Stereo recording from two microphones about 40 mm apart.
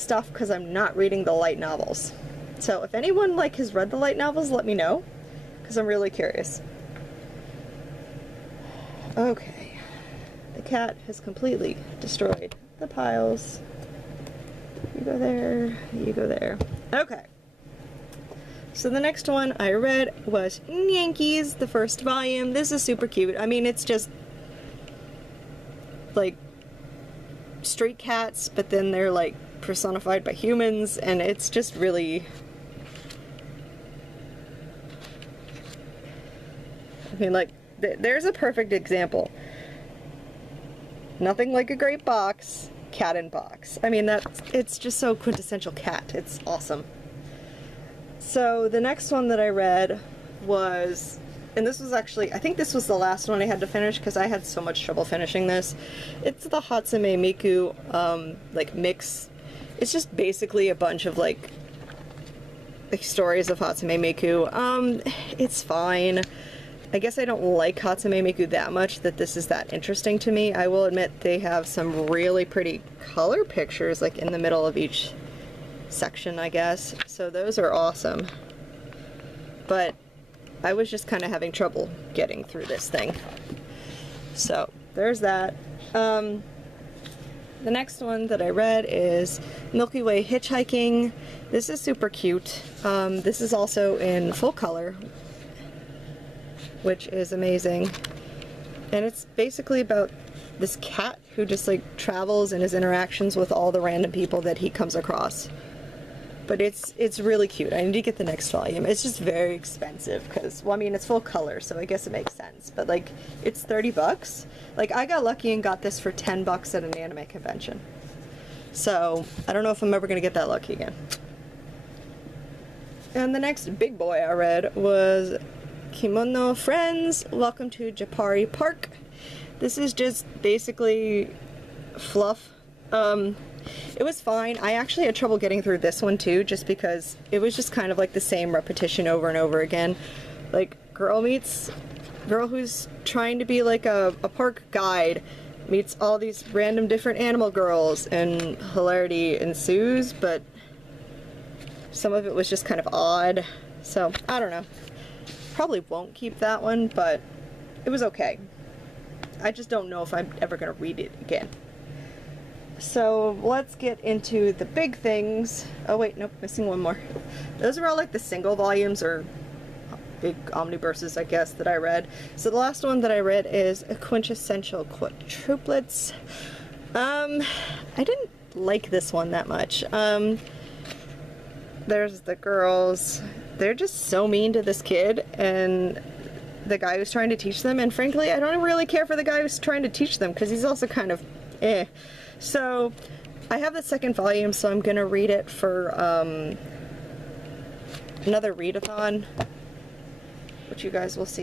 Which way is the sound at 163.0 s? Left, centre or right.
Left.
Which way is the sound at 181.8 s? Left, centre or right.
Centre.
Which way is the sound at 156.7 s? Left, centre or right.
Centre.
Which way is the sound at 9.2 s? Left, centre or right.
Centre.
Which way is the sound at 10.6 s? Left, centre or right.
Left.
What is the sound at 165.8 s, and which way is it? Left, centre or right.
Speech, centre.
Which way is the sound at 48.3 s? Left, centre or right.
Left.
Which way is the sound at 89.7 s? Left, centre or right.
Centre.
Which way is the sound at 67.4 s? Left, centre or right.
Centre.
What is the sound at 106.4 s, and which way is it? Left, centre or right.
Speech, centre.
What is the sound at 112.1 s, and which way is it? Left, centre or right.
Speech, centre.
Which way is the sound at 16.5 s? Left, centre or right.
Centre.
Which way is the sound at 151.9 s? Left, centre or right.
Centre.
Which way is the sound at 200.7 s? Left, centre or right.
Centre.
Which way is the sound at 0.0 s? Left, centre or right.
Centre.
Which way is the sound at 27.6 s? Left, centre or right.
Centre.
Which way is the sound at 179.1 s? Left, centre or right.
Centre.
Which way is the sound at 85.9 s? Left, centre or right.
Left.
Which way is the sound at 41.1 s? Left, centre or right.
Centre.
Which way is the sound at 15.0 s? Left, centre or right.
Centre.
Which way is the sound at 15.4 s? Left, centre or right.
Left.